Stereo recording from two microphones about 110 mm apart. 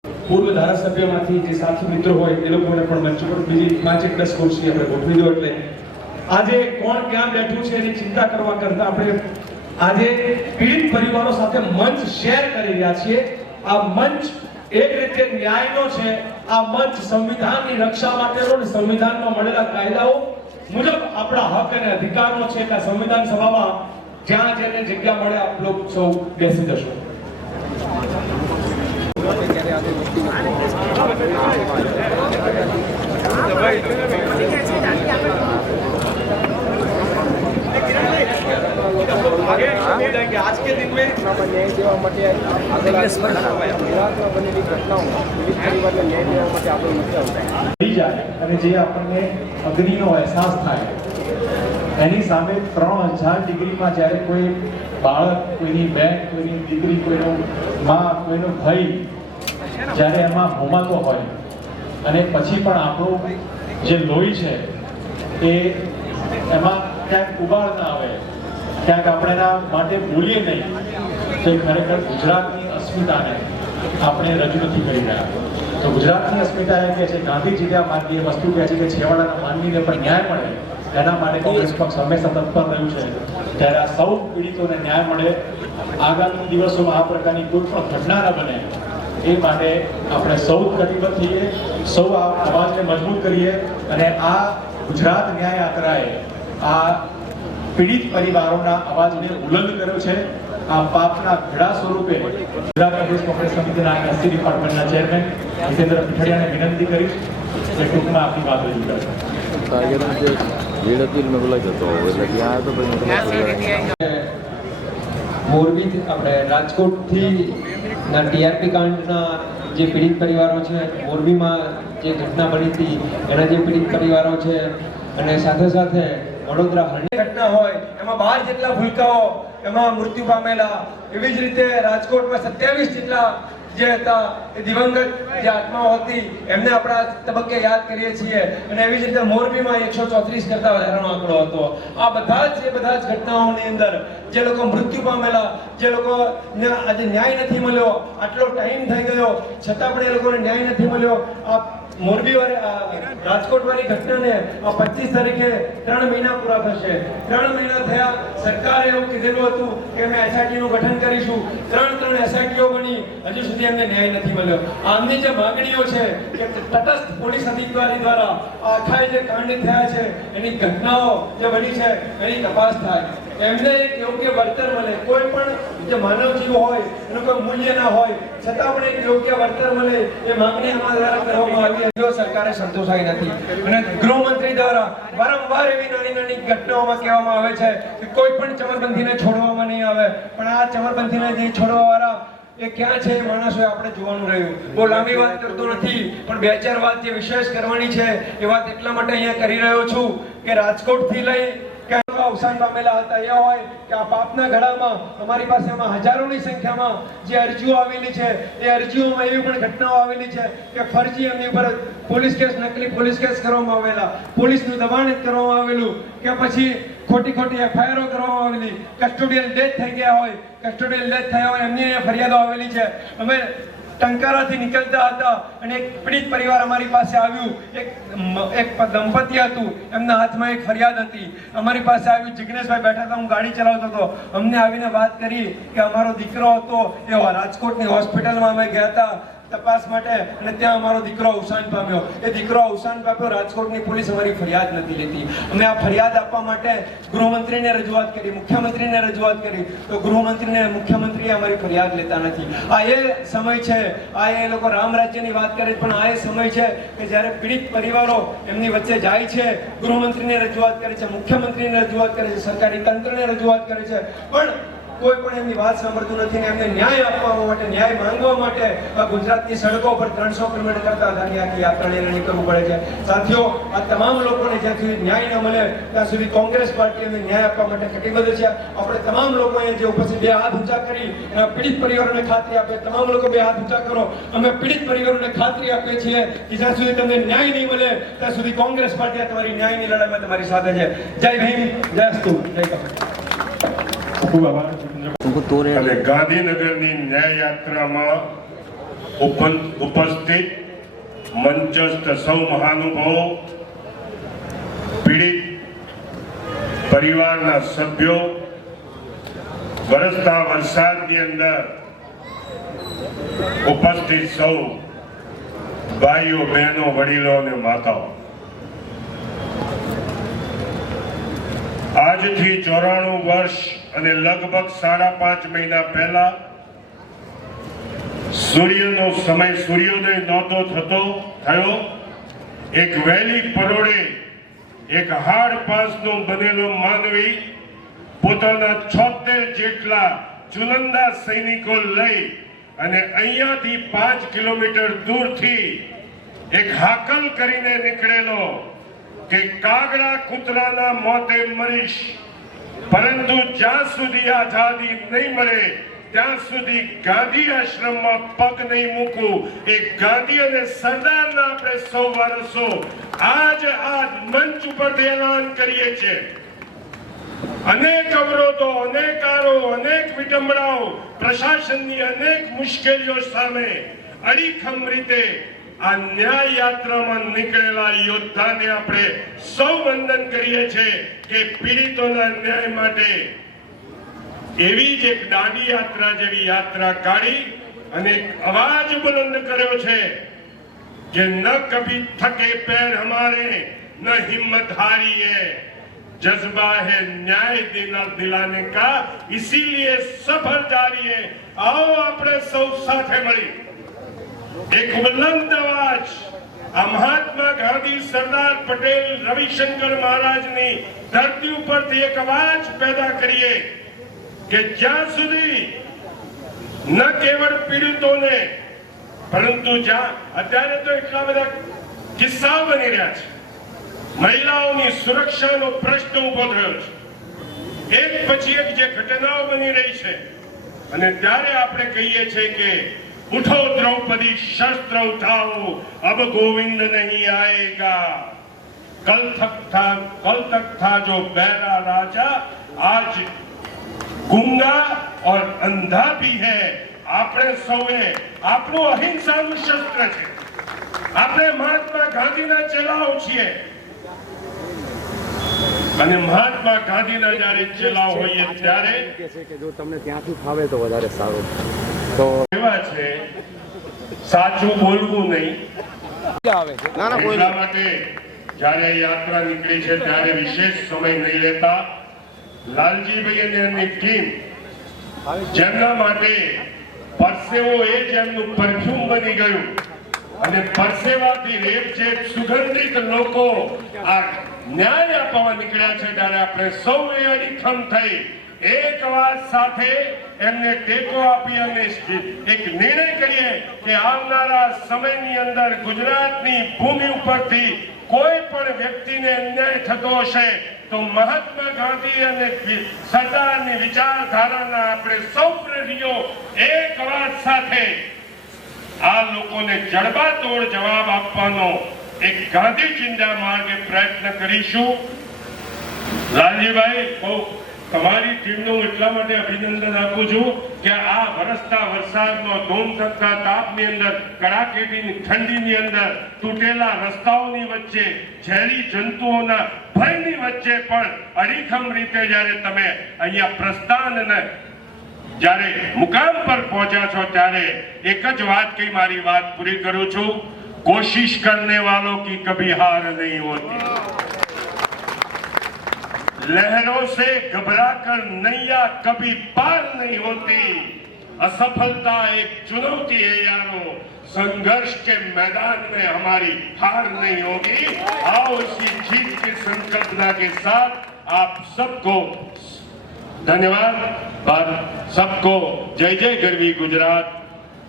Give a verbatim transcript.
પૂર્વ ધારાસભ્યમાંથી જે સાથી મિત્રો હોય એ લોકોને પણ મંચ પર બીજી પાંચ એક દસ ખુરશી આપણે ગોઠવી દો એટલે આજે કોણ ક્યાં બેઠું છે એની ચિંતા કરવા કરતા આપણે આજે પીડિત પરિવારો સાથે મંચ શેર કરી રહ્યા છીએ. આ મંચ એક રીતે ન્યાયનો છે. આ મંચ સંવિધાનની રક્ષા માટેનો અને સંવિધાનમાં મળેલા કાયદાઓ મુજબ આપણા હક અને અધિકારનો છે. કે સંવિધાન સભામાં જ્યાં જેને જગ્યા મળે આપ લોકો સૌ બેસી જશો. आज के दिन में न्याय देवा માટે ગુજરાતમાં બનેલી ઘટનાઓ પીડિત પરિવારને ન્યાય દેવા માટે આપણે નથી આવતા થઈ જાય અને જે આપણને અગ્નિનો અહેસાસ થાય એની સામે ત્રણ હજાર ડિગ્રીમાં જ્યારે કોઈ બાળક, કોઈની બેન, કોઈની દીકરી, કોઈનો માં, કોઈનો ભાઈ જ્યારે એમાં હોમાતો હોય અને પછી પણ આપણું જે લોહી છે એ એમાં ક્યાંક ઉબાળ ના આવે, ક્યાંક આપણે એના માટે બોલીએ નહીં, તો ખરેખર ગુજરાતની અસ્મિતાને આપણે રજૂ નથી કરી રહ્યા. તો ગુજરાતની અસ્મિતા એ કહે છે, ગાંધીજીના માર્ગે એ વસ્તુ કહે છે કે છેવાડાના માનવીને પણ ન્યાય મળે, એના માટે કોંગ્રેસ પક્ષ હંમેશા તત્પર રહ્યું છે. ત્યારે આ સૌ પીડિતોને ન્યાય મળે, આગામી દિવસોમાં આ પ્રકારની કોઈ પણ ઘટના ન બને એ માટે આપણે સૌ કટિબદ્ધ થઈએ, સૌ આ અવાજને મજબૂત કરીએ અને આ ગુજરાત ન્યાય યાત્રાએ આ પીડિત પરિવારોના અવાજને બુલંદ કર્યો છે. આ પાપના ઘડા સ્વરૂપે ગુજરાત પ્રદેશ કોંગ્રેસ સમિતિના એસસી ડિપાર્ટમેન્ટના ચેરમેન જીતેન્દ્ર પીઠડિયાને વિનંતી કરીશ કે ટૂંકમાં આપની વાત રજૂ કરે. મોરબી આપણે રાજકોટથી ટીઆરપી કાંડના જે પીડિત પરિવારો છે, મોરબીમાં જે ઘટના બની હતી એના જે પીડિત પરિવારો છે અને સાથે સાથે વડોદરા હરણી ઘટના હોય એમાં બાર જેટલા ભૂલકાઓ એમાં મૃત્યુ પામેલા, એવી જ રીતે રાજકોટમાં સત્યાવીસ જેટલા જે હતા એ દિવંગત જે આત્માઓ હતી એમને આપણા તબક્કે યાદ કરીએ છીએ. અને એવી જ રીતે મોરબીમાં એકસો ચોત્રીસ કરતા વધારેનો આંકડો હતો. આ બધા જ એ બધા જ ઘટનાઓની અંદર જે લોકો મૃત્યુ પામેલા, જે લોકો આજે ન્યાય નથી મળ્યો, આટલો ટાઈમ થઈ ગયો છતાં પણ એ લોકોને ન્યાય નથી મળ્યો. આ મોરબી વાળી રાજકોટ વાળી ઘટનાને આ પચીસ તારીખે ત્રણ મહિના પૂરા થશે. ત્રણ મહિના થયા, સરકારે એવું કીધેલું હતું કે અમે એસઆઈટી નું ગઠન કરીશું. ત્રણ ત્રણ એસઆઈટીઓ બની. હજુ સુધી એમને ન્યાય નથી મળ્યો. આમની જે માંગણીઓ છે કે તટસ્થ પોલીસ અધિકારી દ્વારા આખા જે કાંડ થયા છે એની ઘટનાઓ જે બની છે એની તપાસ થાય, એમને યોગ્ય વળતર મળે. કોઈ પણ જે માનવ જીવ હોય એનું કોઈ મૂલ્ય ના હોય છતાં પણ એક યોગ્ય વળતર મળે એ માંગણી અમારા દ્વારા કરવામાં આવી. હજુ સરકારે સંતોષાઈ નથી અને ગૃહમંત્રી દ્વારા વારંવાર એવી નાની નાની ઘટનાઓમાં કહેવામાં આવે છે કે કોઈ પણ ચમરબંધીને છોડવામાં નહીં આવે, પણ આ ચમરબંધીને જે છોડવા વાળા એ ક્યાં છે એ માણસો આપણે જોવાનું રહ્યું. બહુ લાંબી વાત કરતો નથી પણ બે ચાર વાત જે વિશેષ કરવાની છે એ વાત એટલા માટે અહીંયા કરી રહ્યો છું કે રાજકોટ થી લઈ કે અવસાન પામેલા હતા એ હોય કે આ પાપના ઘડામાં અમારી પાસે એમાં હજારોની સંખ્યામાં જે અરજીઓ આવેલી છે એ અરજીઓમાં એવી પણ ઘટનાઓ આવેલી છે કે ફરજી એમની ઉપર પોલીસ કેસ નકલી પોલીસ કેસ કરવામાં આવેલા, પોલીસનું દબાણ કરવામાં આવેલું કે પછી ખોટી ખોટી એફઆઈઆરો કરવામાં આવેલી, કસ્ટોડિયલ ડેથ થઈ ગયા હોય, કસ્ટોડિયલ ડેથ થયા હોય એમની અહીંયા ફરિયાદો આવેલી છે. અમે ટંકારાથી નીકળતા હતા અને એક પીડિત પરિવાર અમારી પાસે આવ્યું. એક એક દંપતી હતું, એમના હાથમાં એક ફરિયાદ હતી. અમારી પાસે આવ્યું, જિગ્નેશભાઈ બેઠા હતા, હું ગાડી ચલાવતો હતો. અમને આવીને વાત કરી કે અમારો દીકરો હતો એ રાજકોટની હોસ્પિટલમાં અમે ગયા હતા તપાસ માટે અને ત્યાં અમારો દીકરો અવસાન પામ્યો. એ દીકરો અવસાન પામ્યો, રાજકોટની પોલીસ અમારી ફરિયાદ નથી લેતી. અમે આ ફરિયાદ આપવા માટે ગૃહમંત્રીને રજૂઆત કરી, મુખ્યમંત્રીને રજૂઆત કરી તો ગૃહમંત્રીને મુખ્યમંત્રીએ અમારી ફરિયાદ લેતા નથી. આ એ સમય છે, આ એ લોકો રામ રાજ્યની વાત કરે પણ આ એ સમય છે કે જ્યારે પીડિત પરિવારો એમની વચ્ચે જાય છે, ગૃહમંત્રીને રજૂઆત કરે છે, મુખ્યમંત્રીને રજૂઆત કરે છે, સરકારી તંત્રને રજૂઆત કરે છે, પણ કોઈ પણ એમની વાત સાંભળતું નથી. એમને ન્યાય આપવા માટે, ન્યાય માંગવા માટે ગુજરાતની સડકો પર ત્રણસો કિલોમીટર કરતા આખી યાત્રા લઈને નીકળવું પડે છે. સાથીઓ, આ તમામ લોકોને જ્યાં સુધી ન્યાય ન મળે ત્યાં સુધી કોંગ્રેસ પાર્ટી એમને ન્યાય આપવા માટે કટિબદ્ધ છે. આપણે તમામ લોકોએ જે ઉપસ્થિત બે હાથ ઊંચા કરી એના પીડિત પરિવારોને ખાતરી આપે, તમામ લોકો બે હાથ ઊંચા કરો. અમે પીડિત પરિવારોને ખાતરી આપીએ છીએ કે જ્યાં સુધી તમને ન્યાય નહીં મળે ત્યાં સુધી કોંગ્રેસ પાર્ટી તમારી ન્યાયની લડાઈમાં તમારી સાથે છે. જય ભીમ, જય અસ્તુ, જય અને ગાંધીનગરની ન્યાય યાત્રામાં ઉપસ્થિત મંચસ્થ સૌ મહાનુભાવો પીડિત પરિવારના સભ્યો વરસતા વરસાદની અંદર ઉપસ્થિત સૌ ભાઈઓ, બહેનો, વડીલો અને માતાઓ, આજથી ચોરાણું વર્ષ અને લગભગ સાડા પાંચ મહિના પહેલા સૂર્યનો સમય સૂર્યોદય નહોતો થતો થયો એક વહેલી પરોળે એક હાડ પાસનો બનેલો માનવી પોતાના છોતેર જેટલા ચુલંદા સૈનિકો લઈ અને અહીંયાથી પાંચ કિલોમીટર દૂરથી એક હાકલ કરીને નીકળેલો કે કાગડા કૂતરાના મોતે મરીશ, પરંતુ જ્યાં સુધી આઝાદી નહીં મળે ત્યાં સુધી ગાંધી આશ્રમમાં પગ નહીં મૂકું. એક ગાંધી અને સરદારના આપણે સૌ વારસો આજ આ મંચ ઉપરથી એલાન કરીએ છીએ. અનેક અવરોધો, અનેક આરો, અનેક વિડંબણાઓ, પ્રશાસનની અનેક મુશ્કેલીઓ સામે અડીખમ રીતે આ ન્યાય યાત્રામાં નીકળેલા યોદ્ધાને આપણે સૌ વંદન કરીએ છીએ કે પીડિતોના ન્યાય માટે એવી જ એક દાંડી યાત્રા જેવી યાત્રા કાઢી અને અવાજ બુલંદ કર્યો છે કે ન કભી થકે પેર હમારે ન હિમ્મત હારી હૈ, जज्बा है न्याय दिला दिलाने का, इसीलिए सफर जारी है. आओ આપણે સૌ સાથે મળી એક બુલંદ અવાજ આ મહાત્મા ગાંધી, સરદાર પટેલ, રવિશંકર મહારાજની ધરતી ઉપરથી એક અવાજ પેદા કરીએ કે જ્યાં સુધી ન કેવળ પીડિતોને, પરંતુ જ્યાં અત્યારે તો એટલા બધા કિસ્સાઓ બની રહ્યા છે, મહિલાઓની સુરક્ષાનો પ્રશ્ન ઉભો થયો છે, એક પછી એક જે ઘટનાઓ બની રહી છે, અને ત્યારે આપણે કહીએ છીએ કે ઉઠો દ્રૌપદી શસ્ત્ર ઉઠાઓ, અબ ગોવિંદ નહીં આएगा, कल तक था कल तक था जो बहरा राजा, आज गूंगा और अंधा भी है. આપણે સૌએ આપણું અહિંસાનું શસ્ત્ર છે, આપણે મહાત્મા ગાંધીના ચેલાઓ છીએ, અને મહાત્મા ગાંધીના જ્યારે ચેલાઓ હોઈએ ત્યારે જો તમને ત્યાંથી ફાવે તો વધારે સારું. તો એવા છે સાચું બોલવું નહીં આવે છે. ના ના એટલા માટે જ્યારે યાત્રા નીકળી છે ત્યારે વિશેષ સમય નહીં લેતા લાલજીભાઈ અને એમની ટીમ જેમના માટે પરસેવો એ જેમનું પરફ્યુમ બની ગયું અને પરસેવાથી રેપઝેપ સુગંધિત લોકો આ ન્યાય આપવા નીકળ્યા છે, ત્યારે આપણે સૌએ અડીખમ થઈ એક અવાજ સાથે એમને ટેકો આપી અને એક નિર્ણય કરીએ કે આવનારા સમયની અંદર ગુજરાતની ભૂમિ ઉપરથી કોઈ પણ વ્યક્તિને અન્યાય થતો હશે તો મહાત્મા ગાંધી અને સરદારની વિચારધારાના આપણે સૌ પ્રેમીઓ એક અવાજ સાથે આ લોકોને જડબાતોડ જવાબ આપવાનો એક ગાંધી ચિંતા માર્ગે પ્રયત્ન કરીશું. લાલજીભાઈ, બહુ તમારી ટીમનું એટલા માટે અભિનંદન આપું છું કે આ વરસતા વરસાદનો ધૂમ થતા તાપની અંદર, કડાકેટીની ઠંડીની અંદર, તૂટેલા રસ્તાઓની વચ્ચે, ઝેરી જંતુઓના ભયની વચ્ચે પણ અડીખમ રીતે જ્યારે તમે અહીંયા પ્રસ્થાન અને જ્યારે મુકામ પર પહોંચ્યા છો ત્યારે એક જ વાત કહી મારી વાત પૂરી કરું છું, કોશિશ કરને વાलों की कभी हार नहीं होती, लहरों से घबराकर नैया कभी पार नहीं होती, असफलता एक चुनौती है यारो, संघर्ष के मैदान में हमारी हार नहीं होगी. आओ इसी जीत की संकल्पना के साथ आप सबको धन्यवाद, सबको जय जय गरवी गुजरात.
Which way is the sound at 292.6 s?
30° right (ahead or behind).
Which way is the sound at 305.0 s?
30° left (ahead or behind).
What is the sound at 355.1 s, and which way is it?
A man's voice, 30° left (ahead or behind).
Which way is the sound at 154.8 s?
45° left (ahead or behind).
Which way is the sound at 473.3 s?
45° left (ahead or behind).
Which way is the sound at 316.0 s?
30° left (ahead or behind).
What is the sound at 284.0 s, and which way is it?
A man's voice, 50° left (ahead or behind).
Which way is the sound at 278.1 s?
45° left (ahead or behind).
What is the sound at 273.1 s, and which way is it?
A man's voice, 35° left (ahead or behind).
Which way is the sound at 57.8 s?
45° left (ahead or behind).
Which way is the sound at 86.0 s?
50° left (ahead or behind).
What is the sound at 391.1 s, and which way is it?
A man's voice, 30° left (ahead or behind).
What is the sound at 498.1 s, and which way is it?
A man's voice, 35° left (ahead or behind).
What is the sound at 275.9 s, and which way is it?
A man's voice, 45° left (ahead or behind).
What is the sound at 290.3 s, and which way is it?
A man's voice, 15° left (ahead or behind).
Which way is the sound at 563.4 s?
50° left (ahead or behind).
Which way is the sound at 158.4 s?
45° left (ahead or behind).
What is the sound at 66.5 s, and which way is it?
A man's voice, 45° left (ahead or behind).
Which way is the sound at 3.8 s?
45° left (ahead or behind).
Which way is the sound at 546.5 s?
30° left (ahead or behind).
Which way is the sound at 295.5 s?
30° left (ahead or behind).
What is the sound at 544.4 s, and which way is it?
Applause, 50° left (ahead or behind).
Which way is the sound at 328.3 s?
25° left (ahead or behind).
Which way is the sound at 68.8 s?
45° left (ahead or behind).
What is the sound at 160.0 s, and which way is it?
A man's voice, 45° left (ahead or behind).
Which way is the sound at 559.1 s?
40° left (ahead or behind).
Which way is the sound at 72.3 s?
50° left (ahead or behind).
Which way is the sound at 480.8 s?
45° left (ahead or behind).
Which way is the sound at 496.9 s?
35° left (ahead or behind).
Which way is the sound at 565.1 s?
45° left (ahead or behind).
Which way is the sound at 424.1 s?
30° left (ahead or behind).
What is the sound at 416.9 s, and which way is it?
A man's voice, 35° left (ahead or behind).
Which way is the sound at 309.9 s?
30° left (ahead or behind).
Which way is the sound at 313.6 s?
30° left (ahead or behind).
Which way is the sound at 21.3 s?
50° left (ahead or behind).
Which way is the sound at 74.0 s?
45° left (ahead or behind).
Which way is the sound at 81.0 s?
40° left (ahead or behind).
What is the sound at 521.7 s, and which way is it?
A man's voice, 30° right (ahead or behind).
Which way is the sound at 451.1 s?
35° left (ahead or behind).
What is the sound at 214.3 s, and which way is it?
A man's voice, 35° right (ahead or behind).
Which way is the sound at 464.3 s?
35° left (ahead or behind).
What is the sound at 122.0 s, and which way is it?
A man's voice, 40° left (ahead or behind).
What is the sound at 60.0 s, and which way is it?
A man's voice, 50° left (ahead or behind).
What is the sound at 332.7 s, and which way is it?
A man's voice, 30° left (ahead or behind).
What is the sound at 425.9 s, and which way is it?
Speech, 35° left (ahead or behind).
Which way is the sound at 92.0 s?
50° left (ahead or behind).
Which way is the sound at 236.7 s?
25° left (ahead or behind).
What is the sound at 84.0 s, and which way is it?
A man's voice, 50° left (ahead or behind).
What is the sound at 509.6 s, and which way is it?
A man's voice, 10° right (ahead or behind).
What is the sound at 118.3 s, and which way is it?
A man's voice, 45° left (ahead or behind).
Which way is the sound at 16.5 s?
40° left (ahead or behind).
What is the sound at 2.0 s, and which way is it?
A man's voice, 45° left (ahead or behind).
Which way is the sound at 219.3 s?
25° right (ahead or behind).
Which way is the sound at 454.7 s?
30° left (ahead or behind).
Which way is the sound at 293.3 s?
45° left (ahead or behind).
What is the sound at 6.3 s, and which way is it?
A man's voice, 45° left (ahead or behind).